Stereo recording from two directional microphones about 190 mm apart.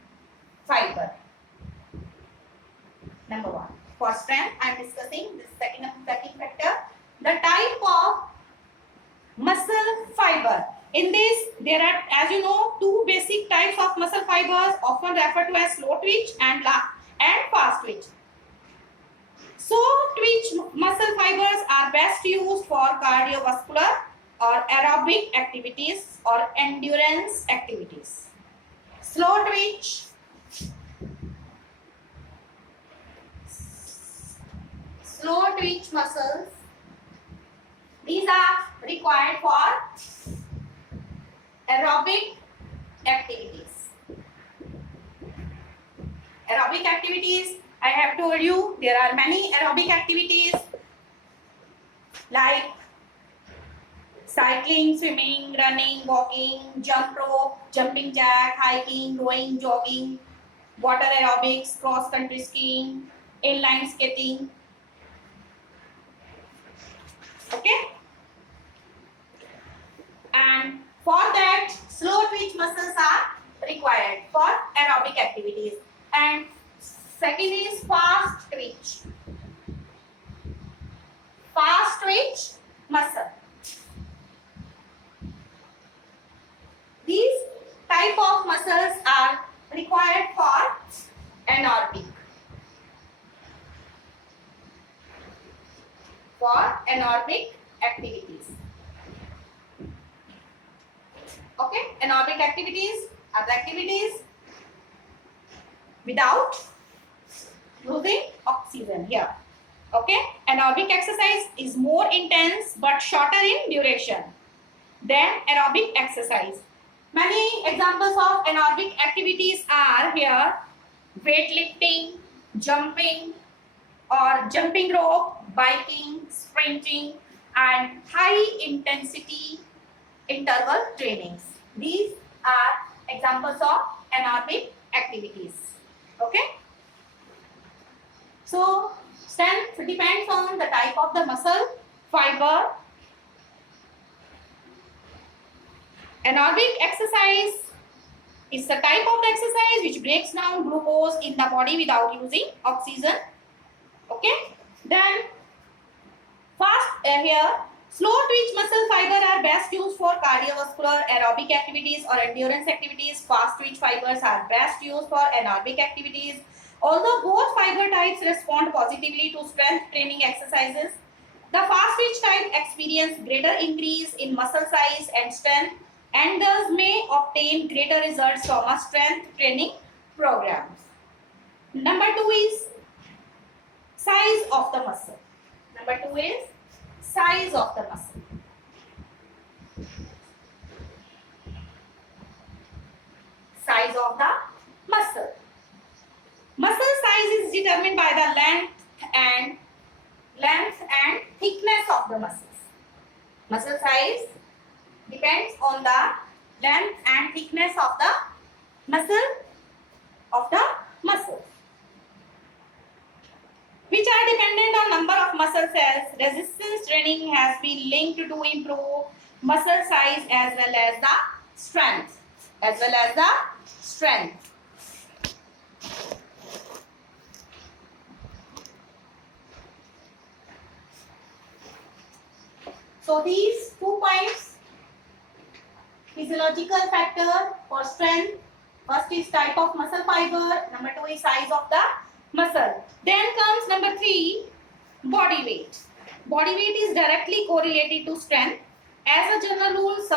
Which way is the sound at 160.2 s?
20° right (ahead or behind).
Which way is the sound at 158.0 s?
25° right (ahead or behind).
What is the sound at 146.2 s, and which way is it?
A woman's voice, 35° right (ahead or behind).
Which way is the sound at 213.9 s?
25° right (ahead or behind).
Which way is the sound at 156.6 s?
20° right (ahead or behind).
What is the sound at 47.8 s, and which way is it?
A woman's voice, 5° left (ahead or behind).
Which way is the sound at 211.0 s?
20° right (ahead or behind).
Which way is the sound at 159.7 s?
25° right (ahead or behind).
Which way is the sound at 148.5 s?
30° right (ahead or behind).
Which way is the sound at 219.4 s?
25° right (ahead or behind).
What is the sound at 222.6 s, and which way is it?
A woman's voice, 20° right (ahead or behind).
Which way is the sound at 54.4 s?
20° right (ahead or behind).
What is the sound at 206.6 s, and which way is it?
A woman's voice, 15° left (ahead or behind).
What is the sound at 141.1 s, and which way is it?
A woman's voice, 25° right (ahead or behind).